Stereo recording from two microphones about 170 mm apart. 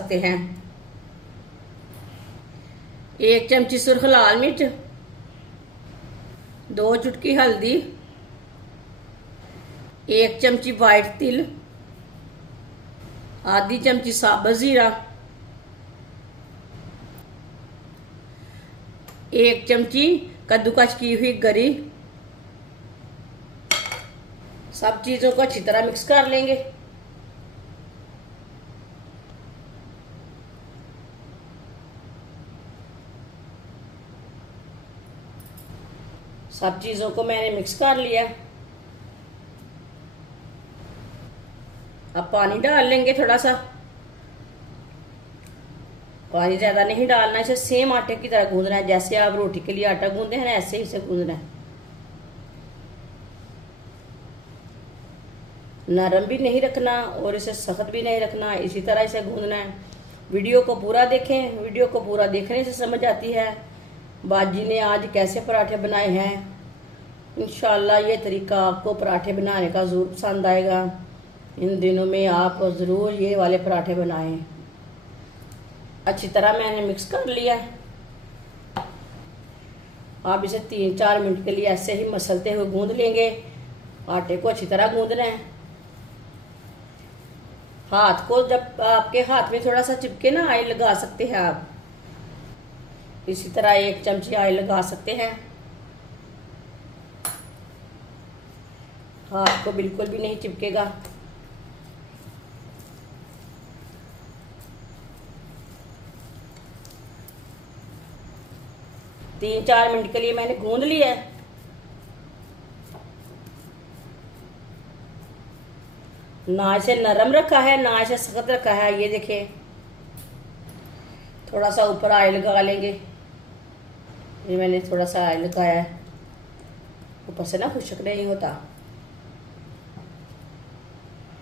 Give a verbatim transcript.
सकते हैं। एक चमची सुर्ख लाल मिर्च, दो चुटकी हल्दी, एक चमची वाइट तिल, आधी चमची साबुत जीरा, एक चमची कद्दूकस की हुई गरी। सब चीजों को अच्छी तरह मिक्स कर लेंगे। सब चीजों को मैंने मिक्स कर लिया। अब पानी डाल लेंगे थोड़ा सा। पानी ज्यादा नहीं डालना, इसे सेम आटे की तरह गूंदना है। जैसे आप रोटी के लिए आटा गूंदते हैं ना, ऐसे ही इसे गूंदना है। नरम भी नहीं रखना और इसे सख्त भी नहीं रखना, इसी तरह इसे गूंदना है। वीडियो को पूरा देखें, वीडियो को पूरा देखने से समझ आती है बाजी ने आज कैसे पराठे बनाए हैं। इंशाल्लाह ये तरीका आपको पराठे बनाने का ज़रूर पसंद आएगा। इन दिनों में आप ज़रूर ये वाले पराठे बनाएं। अच्छी तरह मैंने मिक्स कर लिया। आप इसे तीन चार मिनट के लिए ऐसे ही मसलते हुए गूंद लेंगे। आटे को अच्छी तरह गूंदना है। हाथ को जब आपके हाथ में थोड़ा सा चिपके ना, ऑयल लगा सकते हैं आप। इसी तरह एक चमची ऑयल लगा सकते हैं। हाथ को बिल्कुल भी नहीं चिपकेगा। तीन चार मिनट के लिए मैंने गूंद लिया है। ना इसे नरम रखा है ना इसे सख्त रखा है। ये देखिए, थोड़ा सा ऊपर ऑयल लगा लेंगे। ये मैंने थोड़ा सा ऑयल लगाया है, ऊपर से ना खुशक नहीं होता।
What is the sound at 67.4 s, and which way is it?
A woman's voice, 40° right (ahead or behind).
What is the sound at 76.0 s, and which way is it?
A woman's voice, 35° right (ahead or behind).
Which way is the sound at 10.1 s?
65° right (ahead or behind).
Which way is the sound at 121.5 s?
50° right (ahead or behind).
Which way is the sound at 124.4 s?
45° right (ahead or behind).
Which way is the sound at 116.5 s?
40° right (ahead or behind).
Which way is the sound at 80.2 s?
45° right (ahead or behind).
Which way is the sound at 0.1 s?
60° right (ahead or behind).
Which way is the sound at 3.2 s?
65° right (ahead or behind).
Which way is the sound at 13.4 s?
65° right (ahead or behind).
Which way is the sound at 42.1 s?
55° right (ahead or behind).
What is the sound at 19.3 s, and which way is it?
A woman's voice, 65° right (ahead or behind).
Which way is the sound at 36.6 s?
40° right (ahead or behind).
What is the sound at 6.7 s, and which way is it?
A woman's voice, 65° right (ahead or behind).